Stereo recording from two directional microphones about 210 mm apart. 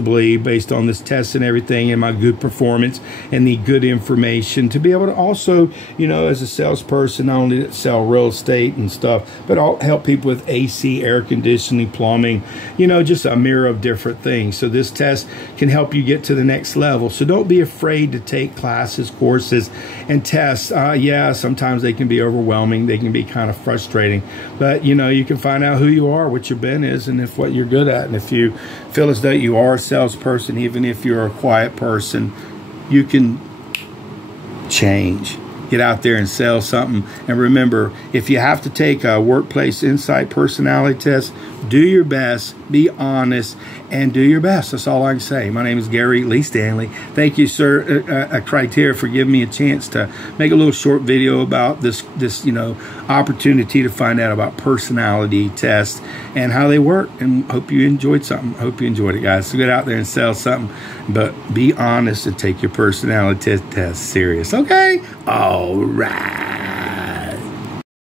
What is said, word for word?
based on this test and everything and my good performance and the good information to be able to also, you know, as a salesperson, not only sell real estate and stuff, but I'll help people with A C, air conditioning, plumbing, you know, just a mirror of different things. So this test can help you get to the next level. So don't be afraid to take classes, courses, and tests. Uh, yeah, sometimes they can be overwhelming. They can be kind of frustrating, but you know, you can find out who you are, what your bent is, and if what you're good at. And if you feel as though you are a salesperson, even if you're a quiet person, you can change. Get out there and sell something. And remember, if you have to take a workplace insight personality test, do your best, be honest, and do your best. That's all I can say. My name is Gary Lee Stanley. Thank you, sir, uh, uh, Criteria, for giving me a chance to make a little short video about this, this, you know, opportunity to find out about personality tests and how they work. And hope you enjoyed something. Hope you enjoyed it, guys. So get out there and sell something, but be honest and take your personality test serious. Okay? All right.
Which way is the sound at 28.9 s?
5° left (ahead or behind).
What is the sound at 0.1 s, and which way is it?
Speech, 40° left (ahead or behind).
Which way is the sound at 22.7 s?
40° left (ahead or behind).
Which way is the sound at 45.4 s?
5° left (ahead or behind).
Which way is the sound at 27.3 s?
30° left (ahead or behind).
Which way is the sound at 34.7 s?
Centre (ahead or behind).